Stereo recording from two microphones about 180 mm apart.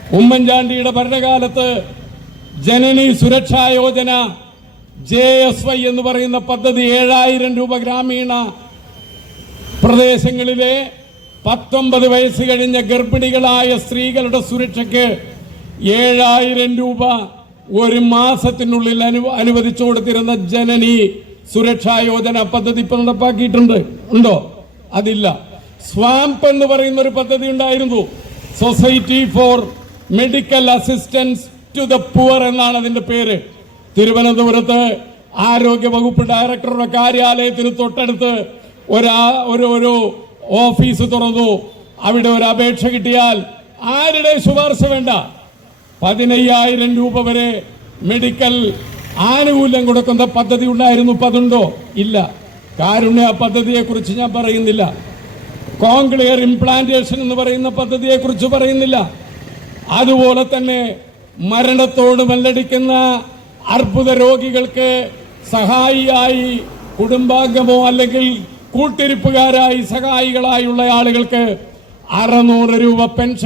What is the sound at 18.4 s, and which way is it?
A man's voice, 25° right (ahead or behind).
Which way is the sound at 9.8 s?
30° right (ahead or behind).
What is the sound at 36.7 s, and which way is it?
A man's voice, 30° right (ahead or behind).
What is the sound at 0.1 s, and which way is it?
A man's voice, 30° right (ahead or behind).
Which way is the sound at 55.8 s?
25° right (ahead or behind).